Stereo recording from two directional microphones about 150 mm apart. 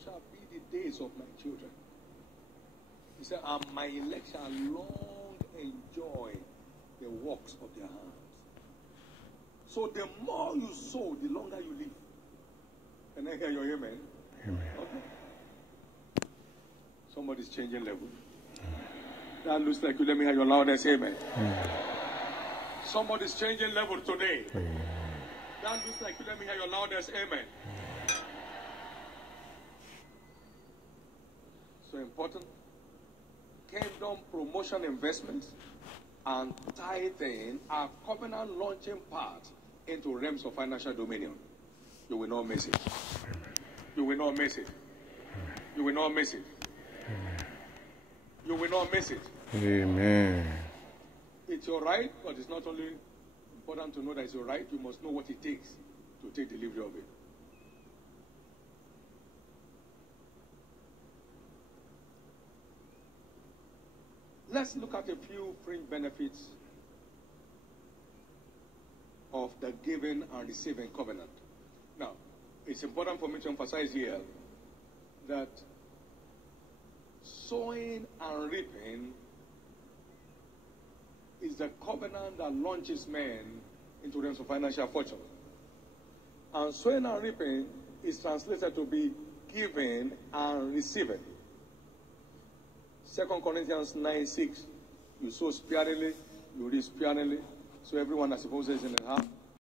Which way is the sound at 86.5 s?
15° left (ahead or behind).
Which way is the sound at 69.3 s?
5° left (ahead or behind).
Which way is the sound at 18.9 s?
20° left (ahead or behind).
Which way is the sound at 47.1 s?
15° left (ahead or behind).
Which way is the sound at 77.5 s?
10° left (ahead or behind).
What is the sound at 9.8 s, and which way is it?
A man's voice, 25° left (ahead or behind).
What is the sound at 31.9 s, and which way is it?
A man's voice, 15° left (ahead or behind).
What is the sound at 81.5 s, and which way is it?
Speech, 10° left (ahead or behind).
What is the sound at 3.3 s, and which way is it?
Speech, 15° left (ahead or behind).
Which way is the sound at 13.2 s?
20° left (ahead or behind).